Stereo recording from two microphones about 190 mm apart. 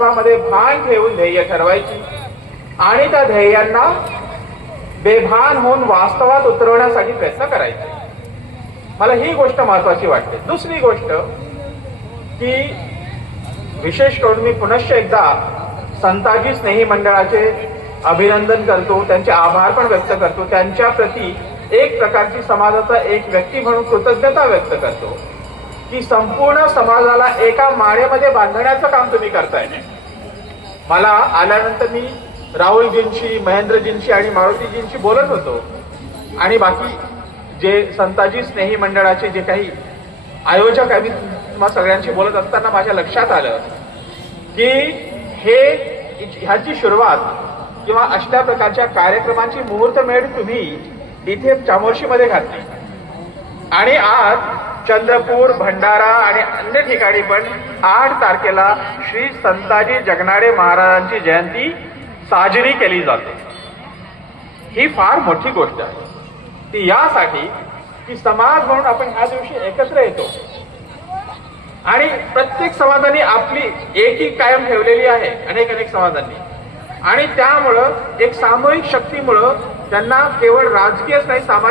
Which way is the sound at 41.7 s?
55° right (ahead or behind).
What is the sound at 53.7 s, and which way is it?
A woman's voice, centre (ahead or behind).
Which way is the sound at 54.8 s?
15° left (ahead or behind).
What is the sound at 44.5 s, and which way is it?
A man's voice, 55° right (ahead or behind).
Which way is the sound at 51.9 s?
5° right (ahead or behind).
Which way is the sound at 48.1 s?
25° right (ahead or behind).